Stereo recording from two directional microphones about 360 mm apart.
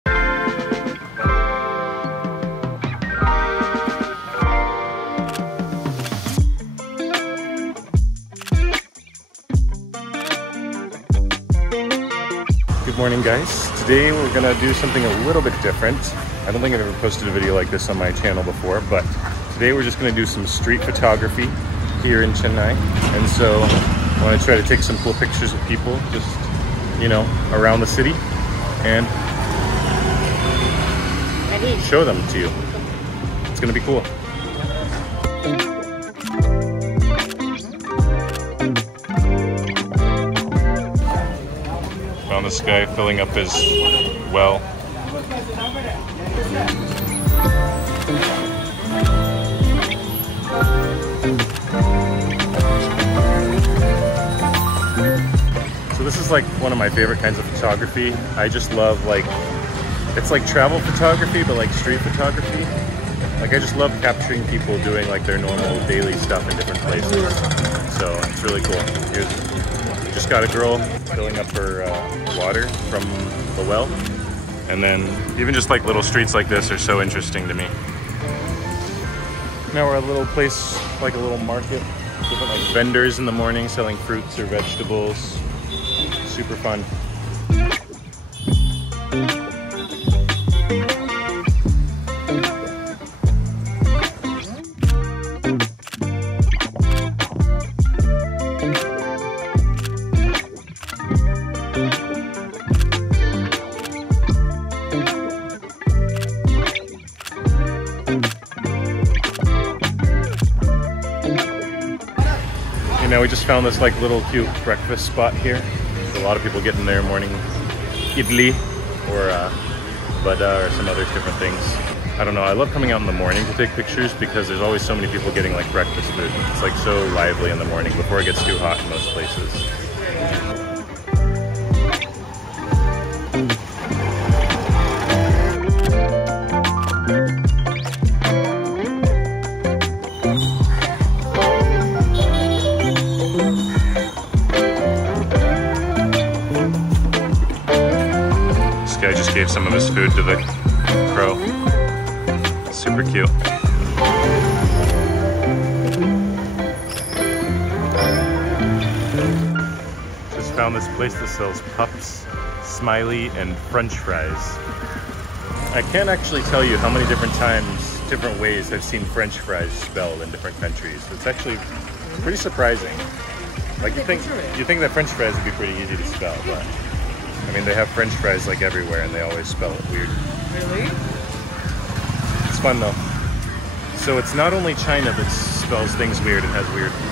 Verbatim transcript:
Good morning, guys. Today we're gonna do something a little bit different. I don't think I've ever posted a video like this on my channel before, but today we're just gonna do some street photography here in Chennai. And so I wanna try to take some cool pictures of people just, you know, around the city and show them to you. It's gonna be cool. Found this guy filling up his well. So this is like one of my favorite kinds of photography. I just love, like, it's like travel photography, but like street photography. Like, I just love capturing people doing like their normal daily stuff in different places. So it's really cool. Here's, just got a girl filling up her uh, water from the well. And then even just like little streets like this are so interesting to me. Now we're at a little place, like a little market. Different like vendors in the morning selling fruits or vegetables. Super fun. Now we just found this like little cute breakfast spot here. A lot of people getting their morning idli or uh, vada or some other different things. I don't know, I love coming out in the morning to take pictures because there's always so many people getting like breakfast food. It's like so lively in the morning before it gets too hot in most places. Guy just gave some of his food to the crow. Super cute. Just found this place that sells puffs, smiley, and french fries. I can't actually tell you how many different times, different ways I've seen french fries spelled in different countries. It's actually pretty surprising. Like, you think, you think that french fries would be pretty easy to spell, but I mean, they have french fries like everywhere and they always spell it weird. Really? It's fun though. So it's not only China that spells things weird and has weird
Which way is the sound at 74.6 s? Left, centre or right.
Right.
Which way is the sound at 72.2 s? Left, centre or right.
Centre.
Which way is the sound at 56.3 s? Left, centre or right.
Centre.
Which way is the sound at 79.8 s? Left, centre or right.
Centre.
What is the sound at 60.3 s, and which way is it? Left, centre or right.
Speech, centre.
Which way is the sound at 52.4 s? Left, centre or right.
Centre.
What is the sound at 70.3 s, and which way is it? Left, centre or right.
Speech, centre.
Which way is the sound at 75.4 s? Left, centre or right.
Centre.